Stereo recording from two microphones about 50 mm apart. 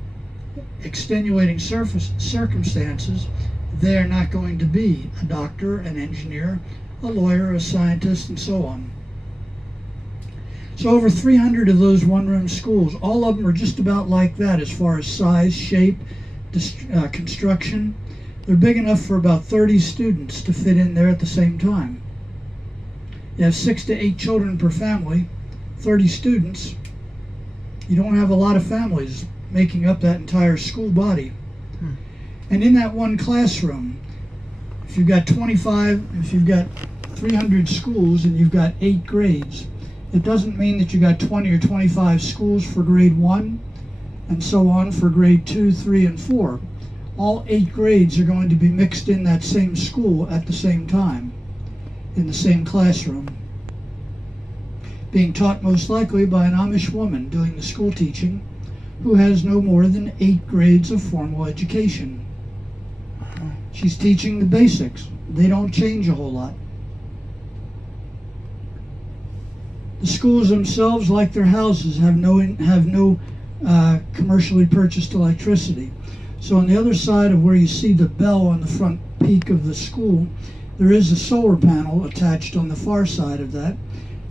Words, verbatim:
extenuating surface circumstances, they're not going to be a doctor, an engineer, a lawyer, a scientist, and so on. So over three hundred of those one-room schools, all of them are just about like that as far as size, shape, uh, construction. They're big enough for about thirty students to fit in there at the same time. You have six to eight children per family, thirty students. You don't have a lot of families making up that entire school body. Hmm. And in that one classroom, if you've got twenty-five, if you've got three hundred schools and you've got eight grades, it doesn't mean that you got twenty or twenty-five schools for grade one and so on for grade two, three, and four. All eight grades are going to be mixed in that same school at the same time, in the same classroom, being taught most likely by an Amish woman doing the school teaching who has no more than eight grades of formal education. She's teaching the basics. They don't change a whole lot. The schools themselves, like their houses, have no, have no uh, commercially purchased electricity. So on the other side of where you see the bell on the front peak of the school, there is a solar panel attached on the far side of that.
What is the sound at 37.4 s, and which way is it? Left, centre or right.
A man's voice, centre.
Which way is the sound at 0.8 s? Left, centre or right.
Centre.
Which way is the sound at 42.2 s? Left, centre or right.
Centre.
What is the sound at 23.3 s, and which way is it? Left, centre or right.
A man's voice, centre.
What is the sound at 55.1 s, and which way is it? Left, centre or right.
Speech, centre.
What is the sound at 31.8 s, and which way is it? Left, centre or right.
Speech, left.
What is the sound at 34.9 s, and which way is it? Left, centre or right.
A man's voice, centre.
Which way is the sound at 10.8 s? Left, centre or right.
Centre.